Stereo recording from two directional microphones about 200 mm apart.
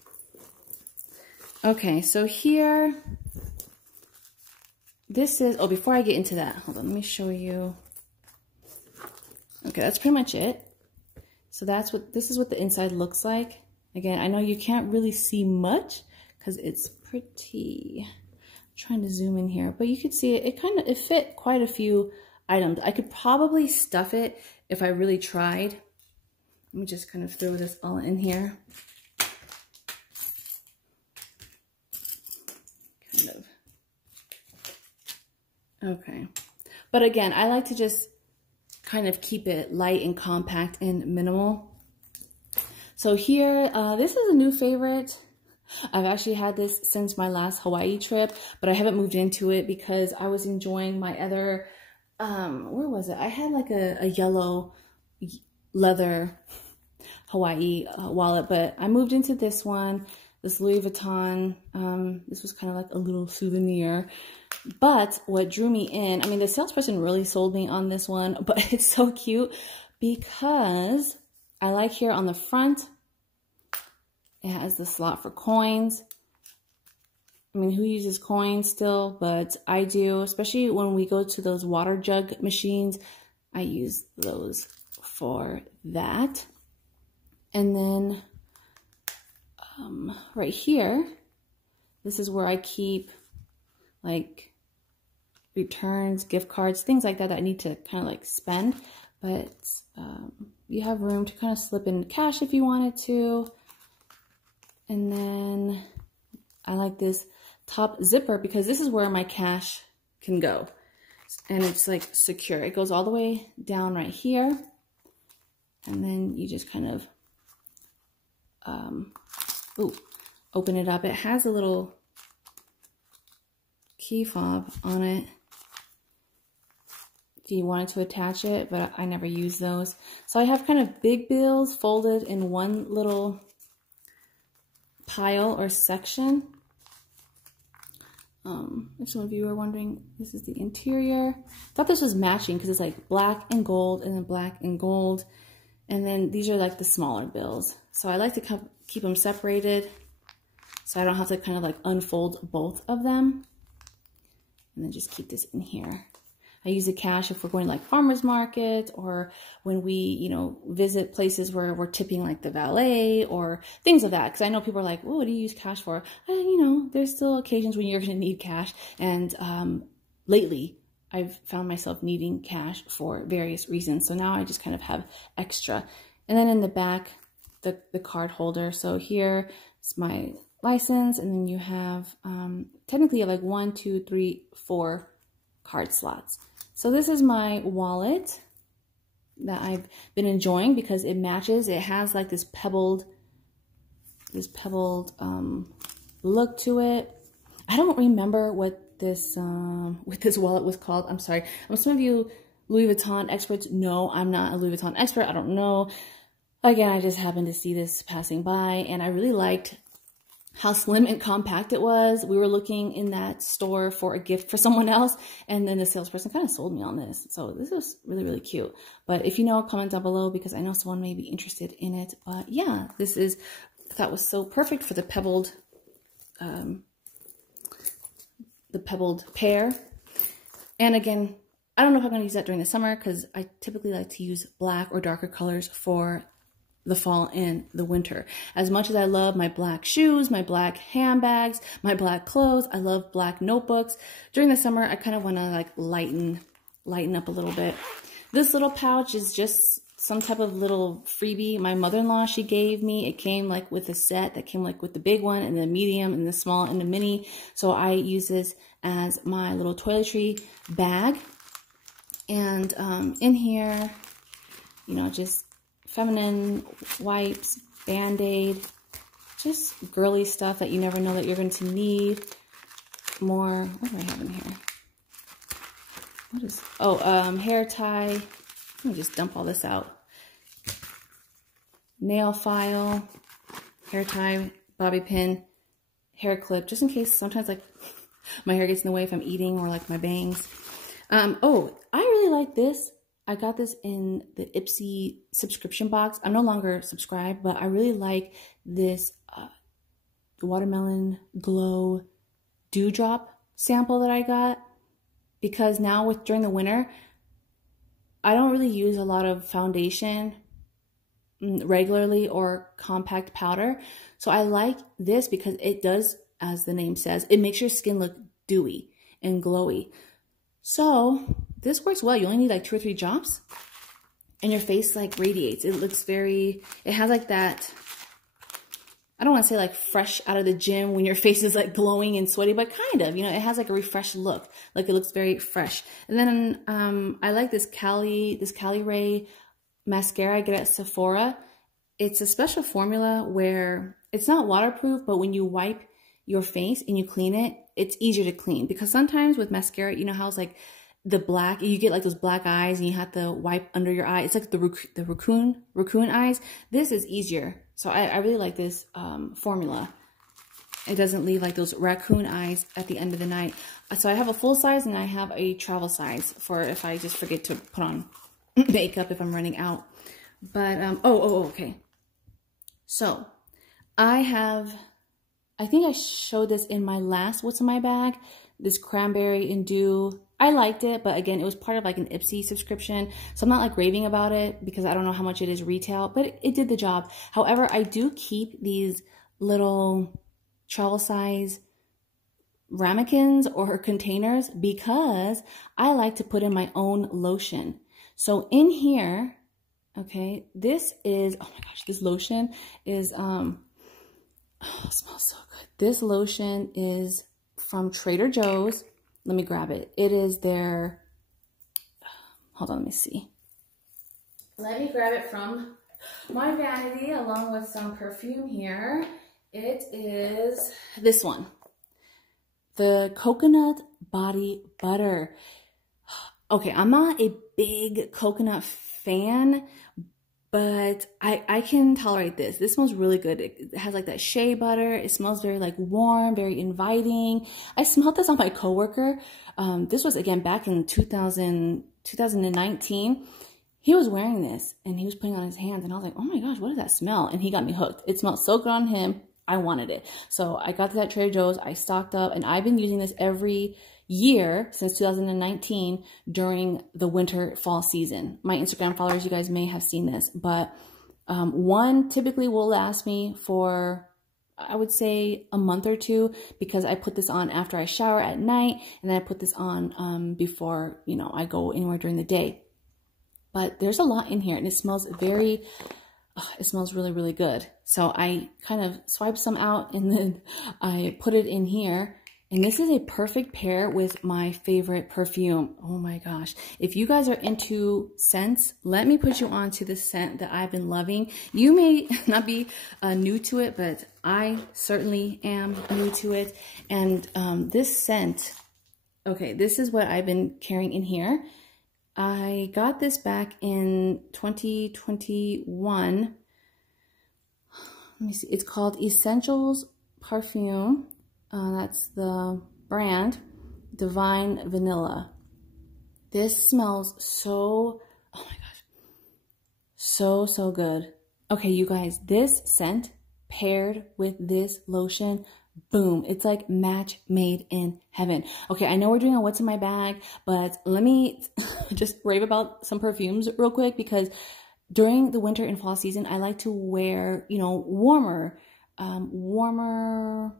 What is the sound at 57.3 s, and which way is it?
Speech, 35° left (ahead or behind).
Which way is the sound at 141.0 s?
25° left (ahead or behind).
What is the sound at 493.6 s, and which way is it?
Speech, 40° left (ahead or behind).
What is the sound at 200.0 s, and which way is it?
Speech, 45° left (ahead or behind).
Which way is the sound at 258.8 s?
35° left (ahead or behind).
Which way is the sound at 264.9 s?
30° left (ahead or behind).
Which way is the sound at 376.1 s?
25° left (ahead or behind).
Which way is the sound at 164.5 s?
30° left (ahead or behind).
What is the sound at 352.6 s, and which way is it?
A woman's voice, 40° left (ahead or behind).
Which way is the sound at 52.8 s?
25° left (ahead or behind).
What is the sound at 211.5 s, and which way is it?
Speech, 30° left (ahead or behind).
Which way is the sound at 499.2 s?
50° left (ahead or behind).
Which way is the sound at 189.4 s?
30° left (ahead or behind).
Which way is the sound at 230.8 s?
40° left (ahead or behind).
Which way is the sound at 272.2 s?
Centre (ahead or behind).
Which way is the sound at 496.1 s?
35° left (ahead or behind).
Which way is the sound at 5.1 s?
35° left (ahead or behind).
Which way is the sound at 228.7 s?
35° left (ahead or behind).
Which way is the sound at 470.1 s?
25° left (ahead or behind).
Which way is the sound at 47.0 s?
25° left (ahead or behind).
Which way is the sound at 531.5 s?
25° left (ahead or behind).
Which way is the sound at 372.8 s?
50° left (ahead or behind).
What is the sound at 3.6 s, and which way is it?
Dog, centre (ahead or behind).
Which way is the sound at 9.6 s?
40° left (ahead or behind).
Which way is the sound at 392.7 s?
35° left (ahead or behind).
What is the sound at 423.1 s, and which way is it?
A woman's voice, 25° left (ahead or behind).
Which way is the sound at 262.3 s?
40° left (ahead or behind).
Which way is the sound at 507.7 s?
20° left (ahead or behind).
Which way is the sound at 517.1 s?
30° left (ahead or behind).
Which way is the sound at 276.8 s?
30° left (ahead or behind).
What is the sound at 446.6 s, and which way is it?
Speech, 30° left (ahead or behind).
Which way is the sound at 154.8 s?
30° left (ahead or behind).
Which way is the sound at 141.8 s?
25° left (ahead or behind).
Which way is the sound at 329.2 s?
40° left (ahead or behind).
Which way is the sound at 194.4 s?
30° left (ahead or behind).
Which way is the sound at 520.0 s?
25° left (ahead or behind).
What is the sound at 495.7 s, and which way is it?
Speech, 20° left (ahead or behind).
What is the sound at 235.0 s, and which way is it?
Speech, 45° left (ahead or behind).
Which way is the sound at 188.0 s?
30° left (ahead or behind).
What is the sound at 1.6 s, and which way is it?
A woman's voice, 40° left (ahead or behind).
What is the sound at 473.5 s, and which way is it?
A woman's voice, 30° left (ahead or behind).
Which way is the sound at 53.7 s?
45° left (ahead or behind).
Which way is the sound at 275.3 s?
Centre (ahead or behind).